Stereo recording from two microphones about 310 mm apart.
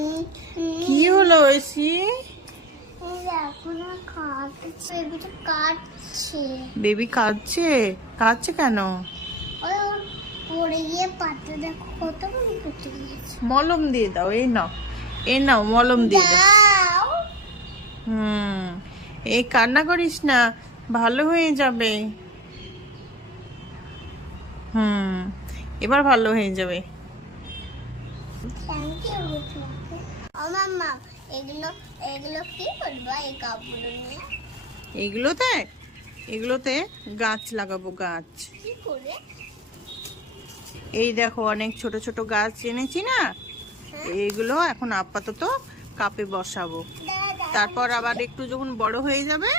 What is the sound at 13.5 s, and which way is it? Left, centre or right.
A woman's voice, centre.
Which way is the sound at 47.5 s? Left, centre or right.
Centre.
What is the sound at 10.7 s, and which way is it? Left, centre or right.
A child's voice, centre.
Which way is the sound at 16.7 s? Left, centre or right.
Centre.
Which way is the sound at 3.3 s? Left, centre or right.
Centre.